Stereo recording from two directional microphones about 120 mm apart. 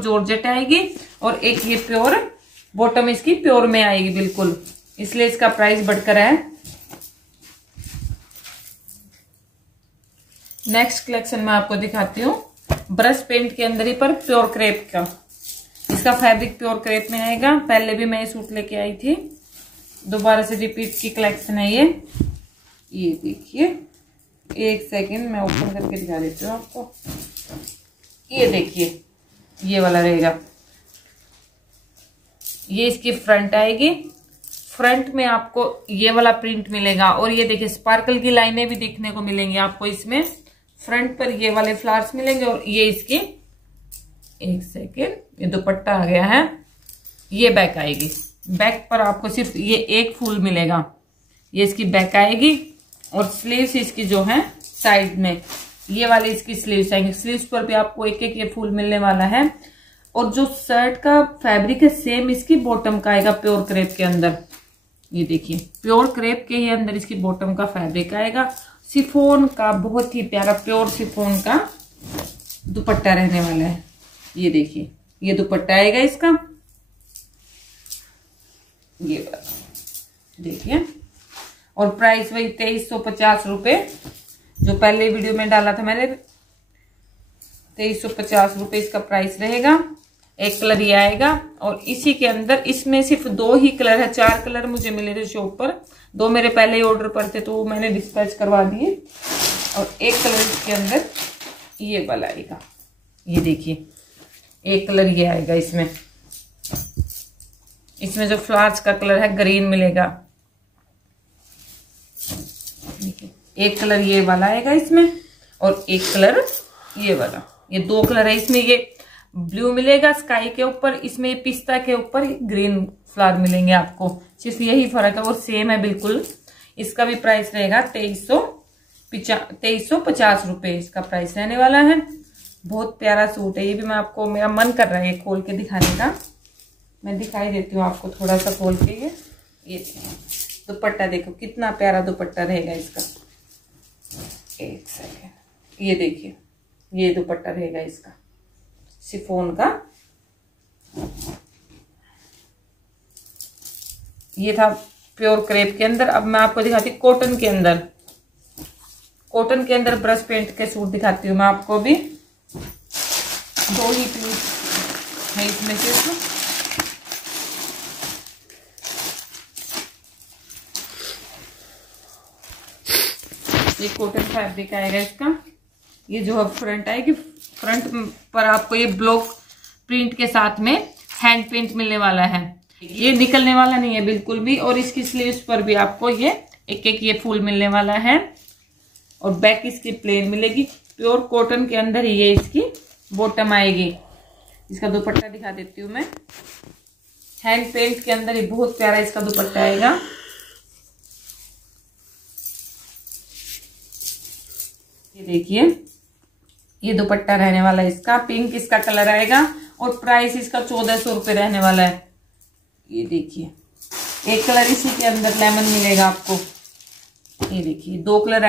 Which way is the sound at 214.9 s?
30° left (ahead or behind).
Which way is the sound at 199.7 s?
Centre (ahead or behind).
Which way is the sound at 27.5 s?
5° right (ahead or behind).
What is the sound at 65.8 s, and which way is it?
A woman's voice, 5° left (ahead or behind).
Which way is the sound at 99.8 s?
5° right (ahead or behind).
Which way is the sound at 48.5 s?
15° left (ahead or behind).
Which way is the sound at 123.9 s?
25° left (ahead or behind).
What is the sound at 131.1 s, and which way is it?
Speech, 5° left (ahead or behind).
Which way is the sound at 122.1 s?
20° left (ahead or behind).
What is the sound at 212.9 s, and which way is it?
A woman's voice, 5° left (ahead or behind).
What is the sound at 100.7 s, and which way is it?
Speech, 5° left (ahead or behind).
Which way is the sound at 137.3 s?
5° left (ahead or behind).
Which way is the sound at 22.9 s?
Centre (ahead or behind).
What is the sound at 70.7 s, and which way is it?
Speech, 5° left (ahead or behind).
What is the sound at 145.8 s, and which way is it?
Speech, centre (ahead or behind).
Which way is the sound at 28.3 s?
Centre (ahead or behind).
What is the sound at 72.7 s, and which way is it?
Speech, 5° left (ahead or behind).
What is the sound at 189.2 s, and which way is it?
Speech, 15° left (ahead or behind).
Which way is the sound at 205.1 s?
10° left (ahead or behind).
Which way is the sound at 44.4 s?
15° left (ahead or behind).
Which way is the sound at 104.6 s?
25° left (ahead or behind).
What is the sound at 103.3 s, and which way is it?
A woman's voice, centre (ahead or behind).